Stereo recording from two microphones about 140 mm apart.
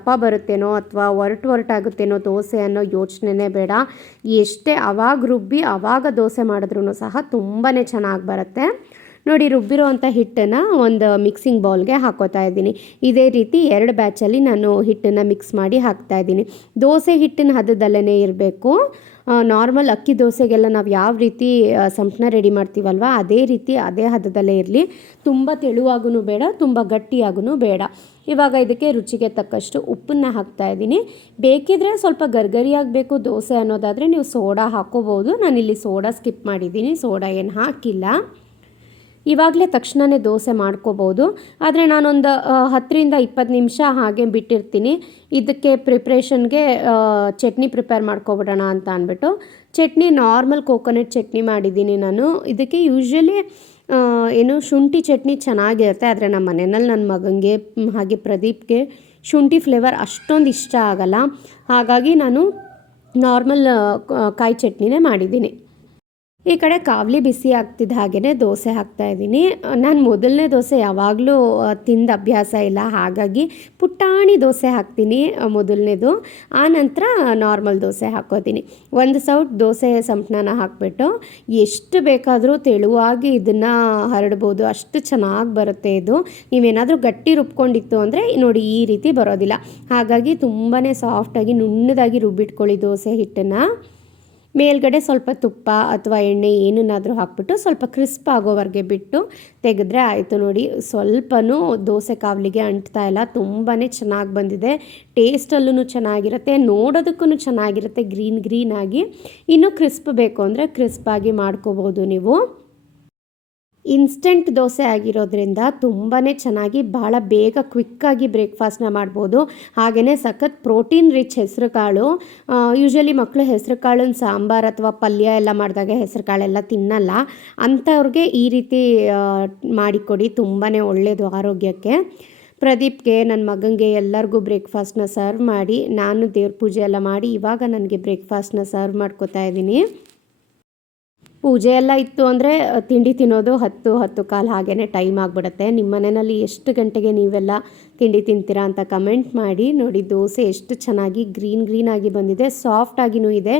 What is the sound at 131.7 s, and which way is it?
A woman's voice, 60° left (ahead or behind).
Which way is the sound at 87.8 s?
50° left (ahead or behind).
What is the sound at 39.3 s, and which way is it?
A woman's voice, 40° left (ahead or behind).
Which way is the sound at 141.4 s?
45° left (ahead or behind).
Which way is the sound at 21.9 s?
55° left (ahead or behind).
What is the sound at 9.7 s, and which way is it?
A woman's voice, 45° left (ahead or behind).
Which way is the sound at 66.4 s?
65° left (ahead or behind).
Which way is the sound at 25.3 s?
45° left (ahead or behind).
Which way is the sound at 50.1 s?
60° left (ahead or behind).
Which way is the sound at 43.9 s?
40° left (ahead or behind).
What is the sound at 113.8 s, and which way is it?
A woman's voice, 55° left (ahead or behind).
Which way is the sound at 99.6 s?
50° left (ahead or behind).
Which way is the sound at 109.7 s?
50° left (ahead or behind).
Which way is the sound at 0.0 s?
25° left (ahead or behind).